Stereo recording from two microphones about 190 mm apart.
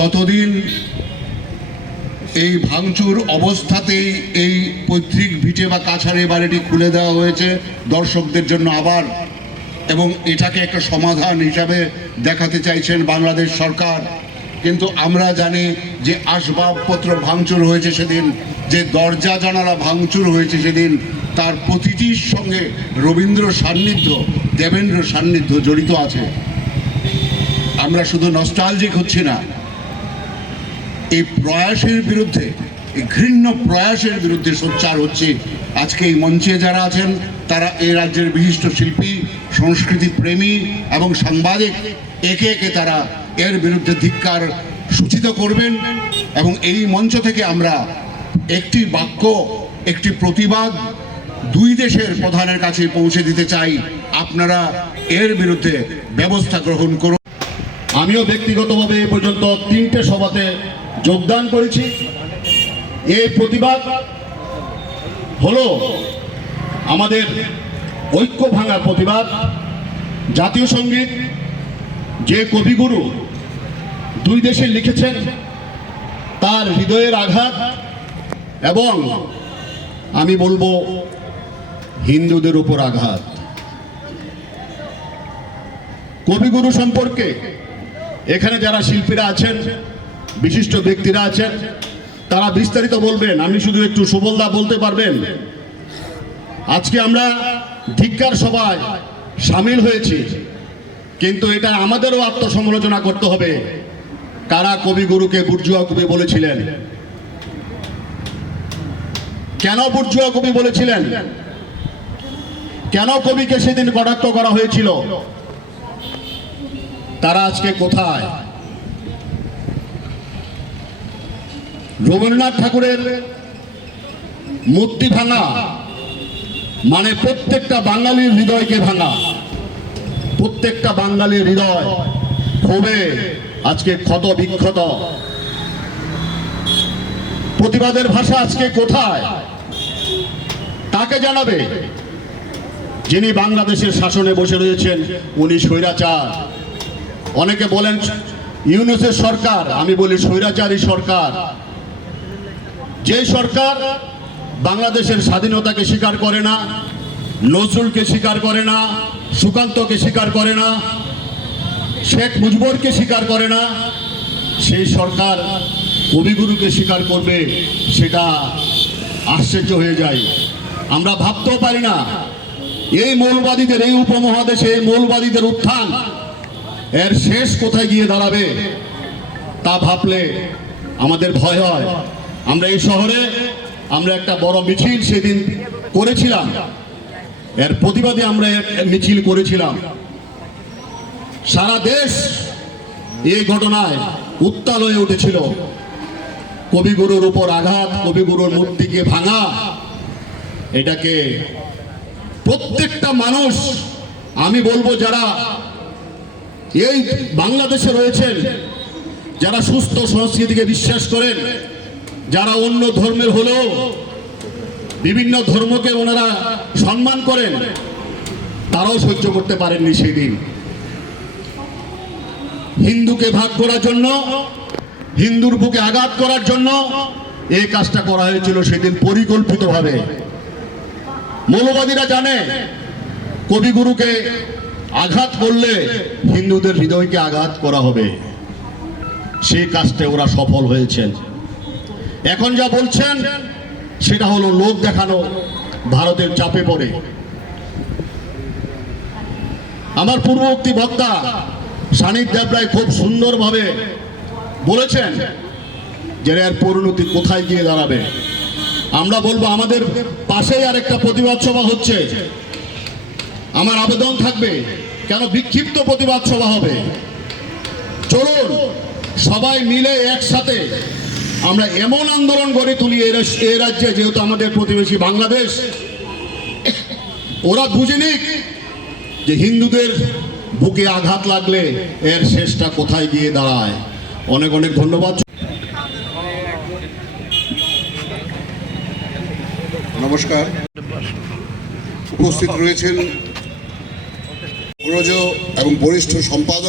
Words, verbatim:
ততদিন এই ভাঙচুর অবস্থাতেই এই পৈতৃক ভিটে বা কাছাড়ে বাড়িটি খুলে দেওয়া হয়েছে দর্শকদের জন্য আবার, এবং এটাকে একটা সমাধান হিসাবে দেখাতে চাইছেন বাংলাদেশ সরকার। কিন্তু আমরা জানি যে আসবাবপত্র ভাঙচুর হয়েছে সেদিন, যে দরজা জানালা ভাঙচুর হয়েছে সেদিন, তার প্রতিটির সঙ্গে রবীন্দ্র সান্নিধ্য, দেবেন্দ্র সান্নিধ্য জড়িত আছে। আমরা শুধু নস্টালজিক হচ্ছি না, এই প্রয়াসের বিরুদ্ধে, এই ঘৃণ্য প্রয়াসের বিরুদ্ধে সোচ্চার হচ্ছে। আজকে এই মঞ্চে যারা আছেন তারা এই রাজ্যের বিশিষ্ট শিল্পী, সংস্কৃতি প্রেমী এবং সাংবাদিক, একে একে তারা এর বিরুদ্ধে ধিক্কার সূচিত করবেন। এবং এই মঞ্চ থেকে আমরা একটি বাক্য, একটি প্রতিবাদ দুই দেশের প্রধানের কাছে পৌঁছে দিতে চাই, আপনারা এর বিরুদ্ধে ব্যবস্থা গ্রহণ করুন। আমিও ব্যক্তিগতভাবে এ পর্যন্ত তিনটে সভাতে যোগদান করেছি। এই প্রতিবাদ হলো আমাদের ঐক্য ভাঙার প্রতিবাদ। জাতীয় সঙ্গীত যে কবিগুরু দুই দেশে লিখেছেন, তার হৃদয়ের আঘাত, এবং আমি বলবো হিন্দুদের উপর আঘাত। কবিগুরু সম্পর্কে এখানে যারা শিল্পীরা আছেন, বিশিষ্ট ব্যক্তিরা আছেন, তারা বিস্তারিত বলবেন। আমি শুধু একটু সুবলদা বলতে পারবেন। আজকে আমরা ধিক্কার সভায় সামিল হয়েছি, কিন্তু এটা আমাদেরও আত্মসমালোচনা করতে হবে। কারা কবিগুরুকে বুর্জুয়া কবি বলেছিলেন? কেন বুর্জুয়া কবি বলেছিলেন? কেন কবিকে সেদিন কটাক্ষ করা হয়েছিল? তারা আজকে কোথায়? রবীন্দ্রনাথ ঠাকুরের মূর্তি ভাঙা মানে প্রত্যেকটা বাঙালির হৃদয়কে ভাঙা, প্রত্যেকটা বাঙালির হৃদয় ক্ষোভে আজকে ক্ষত বিক্ষত। প্রতিবাদের ভাষা আজকে কোথায়? তাকে জানাবে যিনি বাংলাদেশের শাসনে বসে রয়েছেন, উনি স্বৈরাচার। অনেকে বলেন ইউনূসের সরকার, আমি বলি স্বৈরাচারী সরকার। যে সরকার বাংলাদেশের স্বাধীনতাকে স্বীকার করে না, নজরুলকে স্বীকার করে না, সুকান্তকে স্বীকার করে না, শেখ মুজিবুরকে স্বীকার করে না, সেই সরকার কবিগুরুকে স্বীকার করবে, সেটা আশ্চর্য হয়ে যায়। আমরা ভাবতেও পারি না এই মৌলবাদীদের, এই উপমহাদেশে এই মৌলবাদীদের উত্থান, এর শেষ কোথায় গিয়ে দাঁড়াবে তা ভাবলে আমাদের ভয় হয়। আমরা এই শহরে আমরা একটা বড় মিছিল সেদিন করেছিলাম, এর প্রতিবাদে আমরা মিছিল করেছিলাম। সারা দেশ এই ঘটনায় উত্তাল হয়ে উঠেছিল। কবিগুরুর উপর আঘাত, কবিগুরুর মূর্তিকে ভাঙা, এটাকে প্রত্যেকটা মানুষ, আমি বলবো যারা এই বাংলাদেশে রয়েছেন, যারা সুস্থ সংস্কৃতিকে বিশ্বাস করেন, যারা অন্য ধর্মের হলেও বিভিন্ন ধর্মকে ওনারা সম্মান করেন, তারাও সহ্য করতে পারেননি সেদিন। হিন্দুকে ভাগ করার জন্য, হিন্দুর বুকে আঘাত করার জন্য এই কাজটা করা হয়েছিল সেদিন পরিকল্পিতভাবে। মৌলবাদীরা জানে কবিগুরুকে আঘাত করলে হিন্দুদের হৃদয়কে আঘাত করা হবে, সেই কাজটা ওরা সফল হয়েছেন। এখন যা বলছেন সেটা হলো লোক দেখানো, ভারতের চাপে পড়ে। আমার পূর্ববর্তী বক্তা সানিদ দেবরায় খুব সুন্দরভাবে বলেছেন যে এর পরিণতি কোথায় গিয়ে দাঁড়াবে। আমরা বলবো আমাদের পাশেই আর একটা প্রতিবাদ সভা হচ্ছে। আমার আবেদন থাকবে, কেন বিক্ষিপ্ত প্রতিবাদ সভা হবে, চলুন সবাই মিলে একসাথে আমরা এমন আন্দোলন গড়ে তুলি এই রাজ্যে, যেহেতু আমাদের প্রতিবেশী বাংলাদেশ, ওরা বুঝে নিক যে হিন্দুদের বুকে আঘাত লাগলে এর শেষটা কোথায় গিয়ে দাঁড়ায়। অনেক অনেক ধন্যবাদ। নমস্কার। উপস্থিত রয়েছেন অগ্রজ এবং বরিষ্ঠ সম্পাদক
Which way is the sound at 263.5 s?
50° right (ahead or behind).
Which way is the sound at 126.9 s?
55° right (ahead or behind).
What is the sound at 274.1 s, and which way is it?
A man's voice, 50° right (ahead or behind).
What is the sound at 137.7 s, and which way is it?
A man's voice, 50° right (ahead or behind).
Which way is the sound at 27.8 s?
55° right (ahead or behind).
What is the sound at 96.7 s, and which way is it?
A man's voice, 50° right (ahead or behind).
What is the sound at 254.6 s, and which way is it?
A man's voice, 50° right (ahead or behind).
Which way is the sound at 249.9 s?
50° right (ahead or behind).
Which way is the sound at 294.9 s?
40° left (ahead or behind).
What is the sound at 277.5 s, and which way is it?
A man's voice, 50° right (ahead or behind).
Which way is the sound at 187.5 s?
50° right (ahead or behind).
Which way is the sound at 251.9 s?
50° right (ahead or behind).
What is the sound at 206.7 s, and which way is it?
A man's voice, 55° right (ahead or behind).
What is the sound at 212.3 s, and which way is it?
A man's voice, 55° right (ahead or behind).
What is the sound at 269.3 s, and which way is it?
A man's voice, 50° right (ahead or behind).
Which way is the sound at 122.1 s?
55° right (ahead or behind).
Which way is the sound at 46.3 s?
55° right (ahead or behind).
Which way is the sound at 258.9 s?
50° right (ahead or behind).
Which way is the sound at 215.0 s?
50° right (ahead or behind).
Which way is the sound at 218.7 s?
55° right (ahead or behind).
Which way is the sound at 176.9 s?
55° right (ahead or behind).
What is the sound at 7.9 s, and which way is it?
A man's voice, 55° right (ahead or behind).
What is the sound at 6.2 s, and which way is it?
A man's voice, 30° right (ahead or behind).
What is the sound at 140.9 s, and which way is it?
A man's voice, 50° right (ahead or behind).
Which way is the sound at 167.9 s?
50° right (ahead or behind).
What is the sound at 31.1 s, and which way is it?
A man's voice, 55° right (ahead or behind).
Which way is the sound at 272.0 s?
50° right (ahead or behind).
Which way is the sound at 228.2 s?
50° right (ahead or behind).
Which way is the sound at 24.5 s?
55° right (ahead or behind).